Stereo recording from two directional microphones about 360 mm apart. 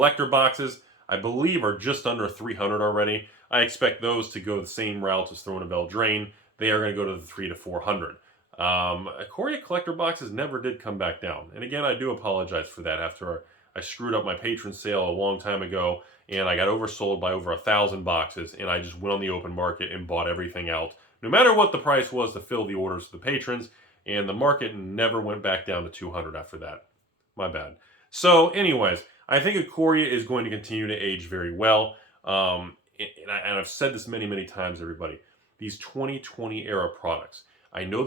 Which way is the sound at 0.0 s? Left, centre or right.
Centre.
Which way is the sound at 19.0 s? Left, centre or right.
Centre.